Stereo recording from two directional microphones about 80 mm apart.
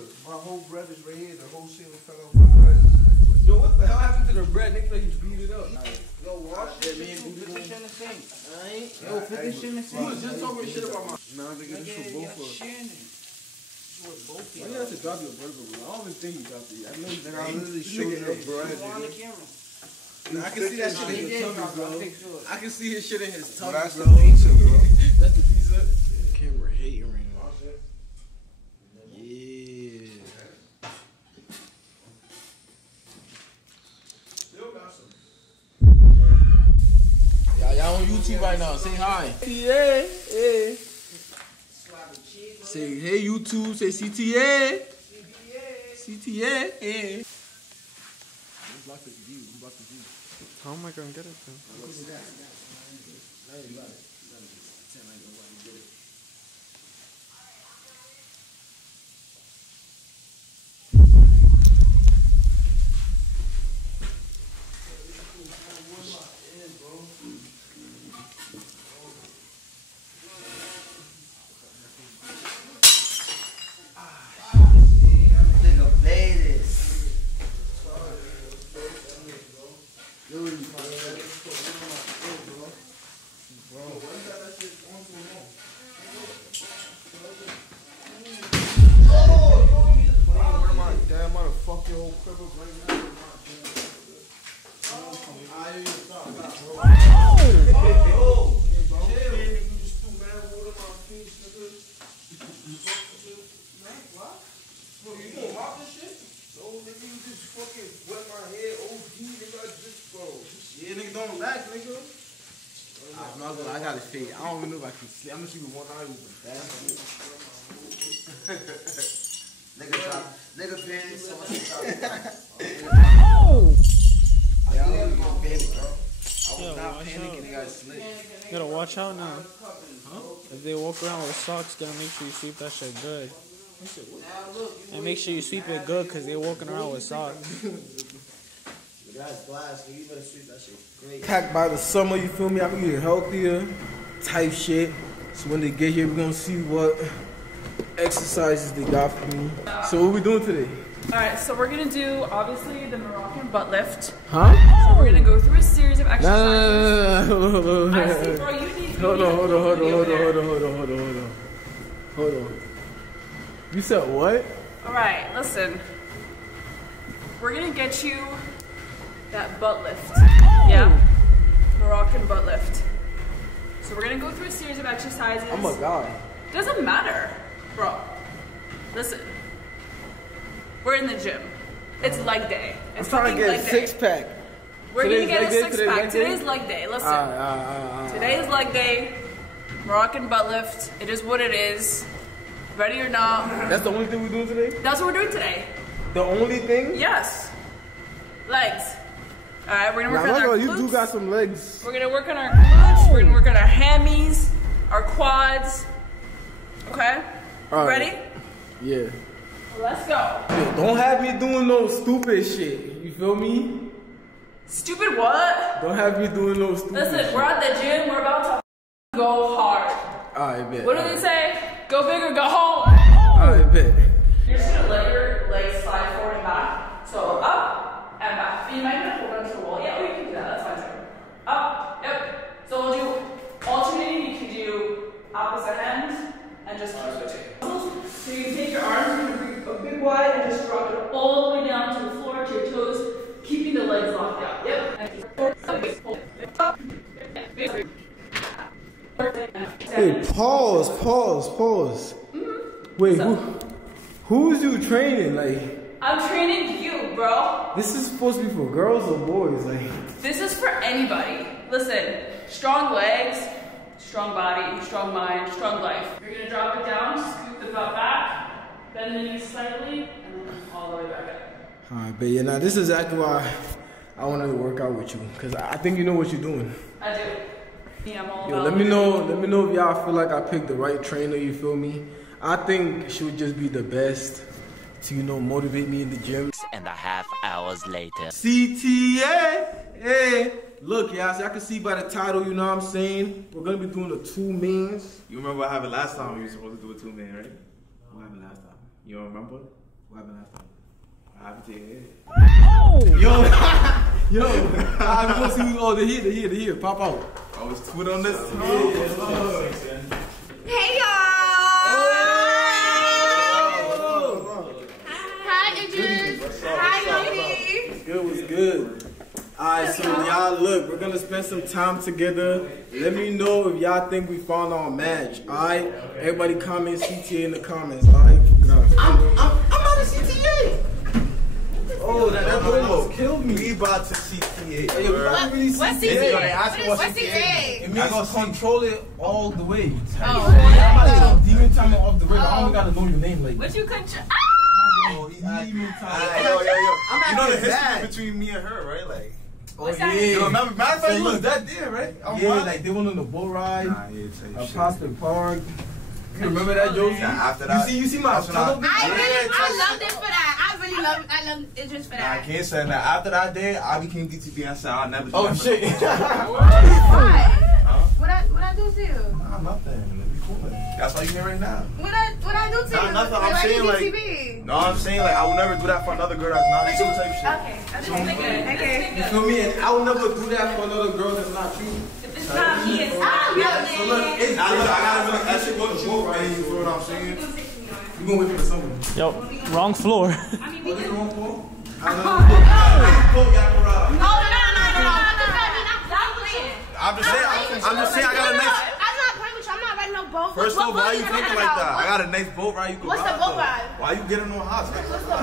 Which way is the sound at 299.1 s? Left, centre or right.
Centre.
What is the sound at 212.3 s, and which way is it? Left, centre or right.
Speech, centre.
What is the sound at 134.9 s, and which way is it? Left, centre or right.
Speech, right.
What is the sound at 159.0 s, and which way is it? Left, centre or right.
Speech, centre.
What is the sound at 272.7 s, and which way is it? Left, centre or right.
A man's voice, right.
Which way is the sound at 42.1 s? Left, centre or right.
Centre.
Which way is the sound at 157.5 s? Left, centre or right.
Right.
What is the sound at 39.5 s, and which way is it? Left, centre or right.
Speech, left.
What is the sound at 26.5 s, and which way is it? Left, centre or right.
Whispering, centre.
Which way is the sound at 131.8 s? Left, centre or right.
Left.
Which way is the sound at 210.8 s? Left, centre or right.
Centre.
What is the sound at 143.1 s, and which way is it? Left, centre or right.
Speech, centre.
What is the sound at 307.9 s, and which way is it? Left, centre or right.
A man's voice, right.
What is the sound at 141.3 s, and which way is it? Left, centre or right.
A man's voice, centre.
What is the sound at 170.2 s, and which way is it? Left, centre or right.
A man's voice, centre.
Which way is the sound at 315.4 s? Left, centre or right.
Centre.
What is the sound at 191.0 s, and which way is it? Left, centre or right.
Speech, centre.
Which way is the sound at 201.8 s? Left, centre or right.
Centre.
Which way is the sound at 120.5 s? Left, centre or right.
Centre.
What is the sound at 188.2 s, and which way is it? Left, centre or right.
Speech, centre.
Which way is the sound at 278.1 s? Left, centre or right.
Centre.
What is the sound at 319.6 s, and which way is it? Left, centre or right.
A man's voice, centre.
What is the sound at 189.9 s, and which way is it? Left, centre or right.
A man's voice, centre.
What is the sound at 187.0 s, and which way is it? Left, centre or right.
A man's voice, right.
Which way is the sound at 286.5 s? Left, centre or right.
Centre.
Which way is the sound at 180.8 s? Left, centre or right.
Centre.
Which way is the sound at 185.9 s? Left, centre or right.
Centre.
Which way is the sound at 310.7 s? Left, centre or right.
Centre.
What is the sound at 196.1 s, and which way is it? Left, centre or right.
Speech, centre.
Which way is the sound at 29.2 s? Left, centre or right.
Centre.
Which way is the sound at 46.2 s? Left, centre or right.
Centre.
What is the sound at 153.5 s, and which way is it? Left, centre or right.
Speech, centre.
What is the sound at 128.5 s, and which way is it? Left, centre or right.
Speech, left.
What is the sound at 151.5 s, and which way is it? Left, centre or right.
A woman's voice, centre.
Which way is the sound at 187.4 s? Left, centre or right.
Centre.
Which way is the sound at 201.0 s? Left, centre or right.
Centre.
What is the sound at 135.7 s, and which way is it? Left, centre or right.
Speech, left.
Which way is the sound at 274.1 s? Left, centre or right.
Centre.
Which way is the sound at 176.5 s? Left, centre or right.
Left.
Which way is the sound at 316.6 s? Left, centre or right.
Centre.